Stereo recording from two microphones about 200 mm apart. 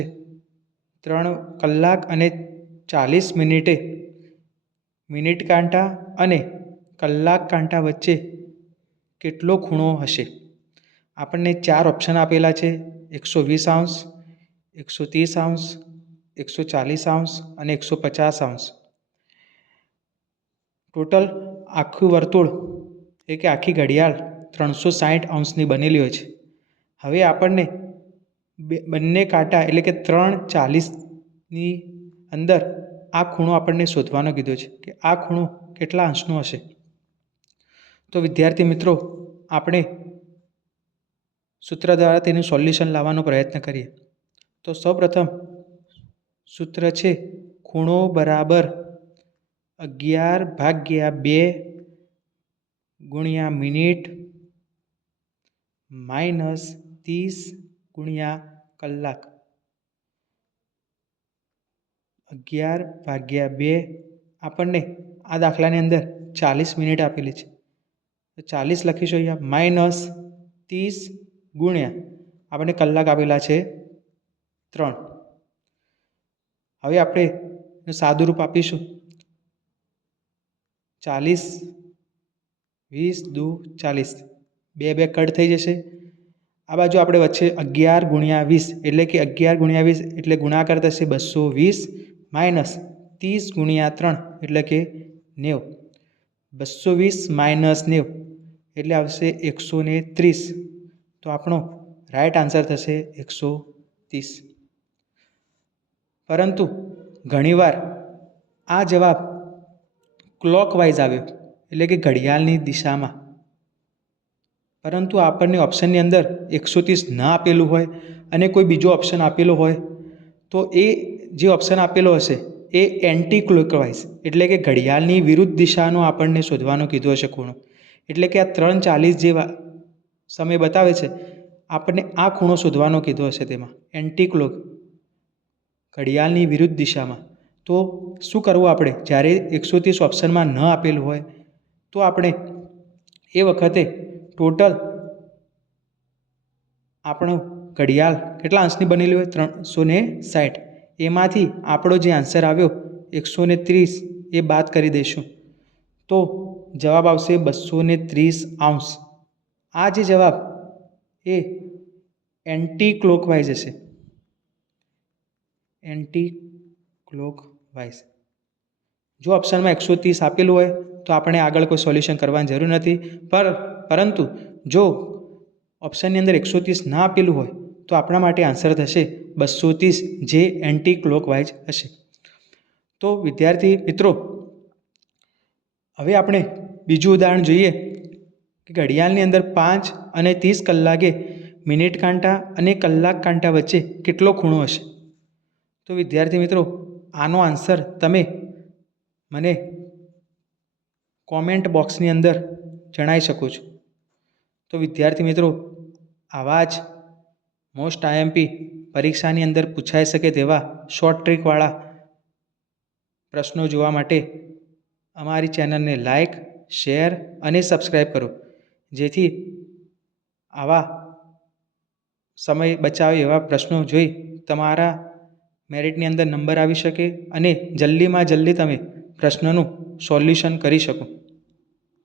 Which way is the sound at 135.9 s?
35° right (ahead or behind).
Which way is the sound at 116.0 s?
35° right (ahead or behind).